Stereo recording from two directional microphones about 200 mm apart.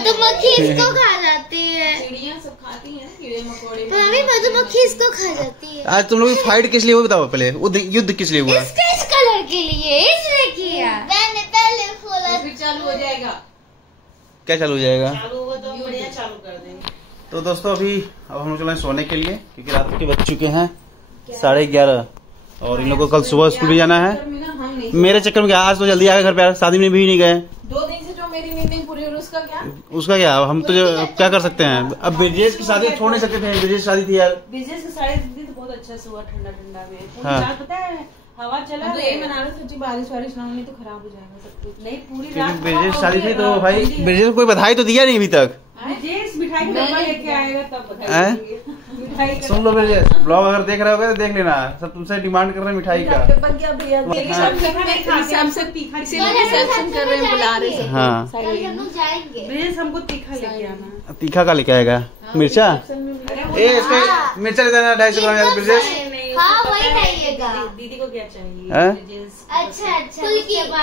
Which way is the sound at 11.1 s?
Centre (ahead or behind).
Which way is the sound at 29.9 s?
5° left (ahead or behind).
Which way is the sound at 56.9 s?
Centre (ahead or behind).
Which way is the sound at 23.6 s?
5° left (ahead or behind).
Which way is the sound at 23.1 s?
5° left (ahead or behind).